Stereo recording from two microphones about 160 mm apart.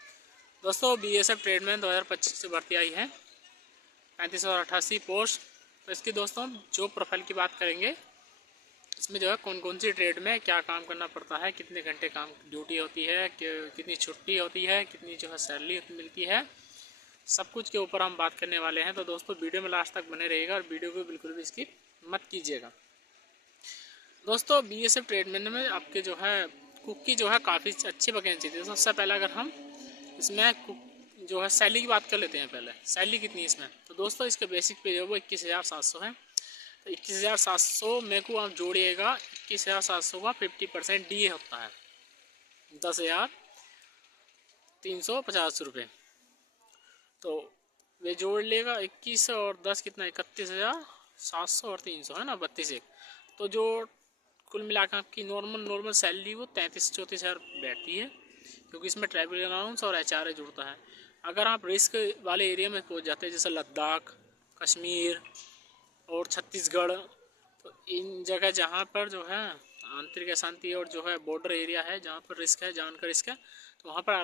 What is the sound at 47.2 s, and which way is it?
Speech, 15° right (ahead or behind).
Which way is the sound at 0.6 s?
20° right (ahead or behind).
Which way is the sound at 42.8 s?
20° right (ahead or behind).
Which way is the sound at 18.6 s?
15° right (ahead or behind).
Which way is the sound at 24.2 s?
20° right (ahead or behind).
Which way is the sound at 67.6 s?
15° right (ahead or behind).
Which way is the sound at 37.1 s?
20° right (ahead or behind).